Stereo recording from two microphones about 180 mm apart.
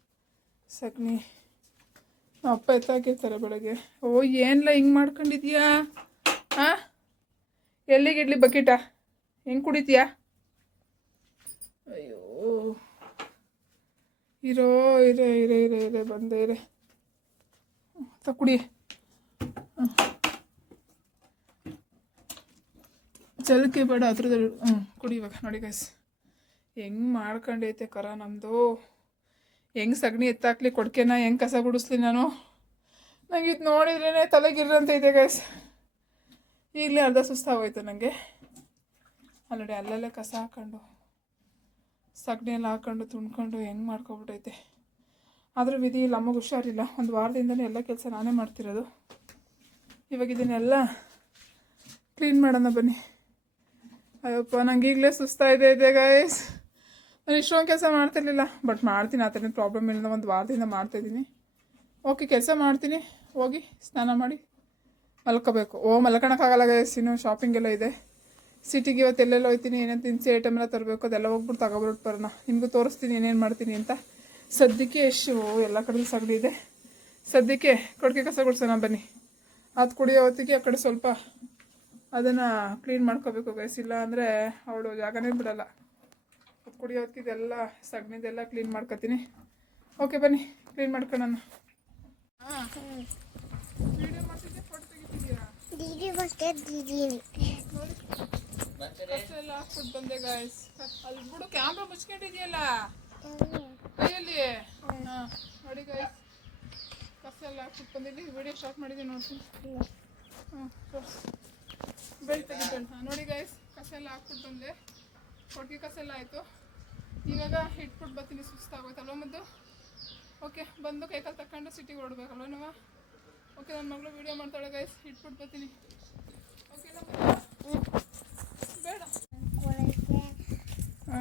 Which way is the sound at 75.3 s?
10° right (ahead or behind).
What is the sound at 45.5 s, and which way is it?
Speech, 15° right (ahead or behind).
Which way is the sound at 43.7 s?
5° right (ahead or behind).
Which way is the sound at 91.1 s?
5° left (ahead or behind).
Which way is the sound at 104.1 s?
5° right (ahead or behind).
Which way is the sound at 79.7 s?
20° right (ahead or behind).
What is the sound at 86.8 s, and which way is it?
Speech, centre (ahead or behind).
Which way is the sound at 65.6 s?
20° right (ahead or behind).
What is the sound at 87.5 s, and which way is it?
Speech, centre (ahead or behind).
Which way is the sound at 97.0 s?
10° left (ahead or behind).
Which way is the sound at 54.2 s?
15° right (ahead or behind).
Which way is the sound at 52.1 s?
15° right (ahead or behind).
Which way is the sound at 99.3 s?
10° right (ahead or behind).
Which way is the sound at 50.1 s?
5° right (ahead or behind).